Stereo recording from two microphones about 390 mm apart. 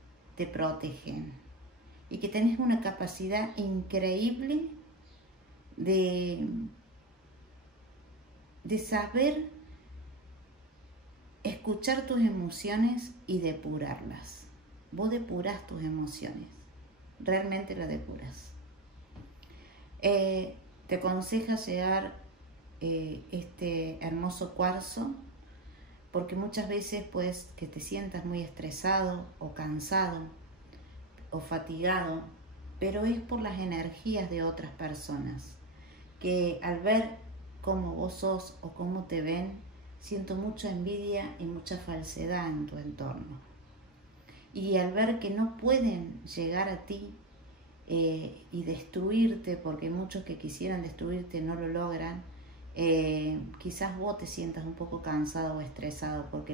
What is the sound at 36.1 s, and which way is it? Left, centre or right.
Speech, right.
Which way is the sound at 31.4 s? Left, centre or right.
Right.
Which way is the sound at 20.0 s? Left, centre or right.
Right.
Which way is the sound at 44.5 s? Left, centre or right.
Right.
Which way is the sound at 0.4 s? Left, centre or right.
Right.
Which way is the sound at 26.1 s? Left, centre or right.
Right.